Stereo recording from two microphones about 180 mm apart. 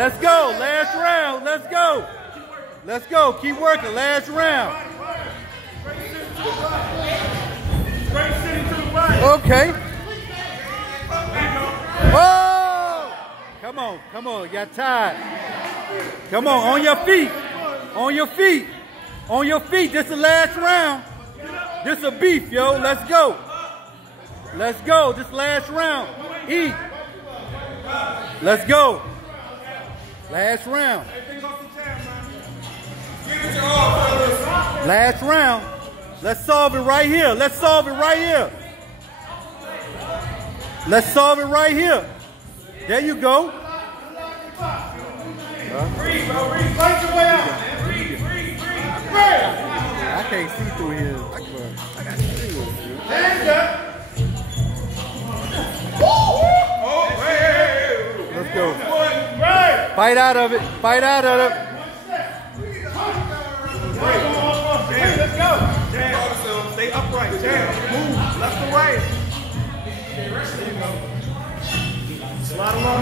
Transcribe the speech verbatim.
Let's go. Last round. Let's go. Let's go. Keep working. Last round. Okay. Oh! Come on. Come on. You got tired. Come on. On your feet. On your feet. On your feet. This is the last round. This is a beef, yo. Let's go. Let's go. This last round. Eat. Let's go. Last round. Last round. Let's solve it right here. Let's solve it right here. Let's solve it right here. There you go. Breathe, bro. Breathe. Fight your way out, man. Breathe, breathe, breathe. I can't see through here. I got to see this. Hands up. Oh, hey. Let's go. Fight out of it. Fight out of it. Let's go. Stay upright. Move left and right. Slide along.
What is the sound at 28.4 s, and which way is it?
A man's voice, 10° right (ahead or behind).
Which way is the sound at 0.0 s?
5° right (ahead or behind).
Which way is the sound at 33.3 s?
30° right (ahead or behind).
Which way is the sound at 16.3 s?
15° right (ahead or behind).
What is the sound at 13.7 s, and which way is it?
A man's voice, 5° right (ahead or behind).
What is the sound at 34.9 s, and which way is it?
A man's voice, 20° right (ahead or behind).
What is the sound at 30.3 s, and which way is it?
Speech, 25° right (ahead or behind).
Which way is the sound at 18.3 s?
10° right (ahead or behind).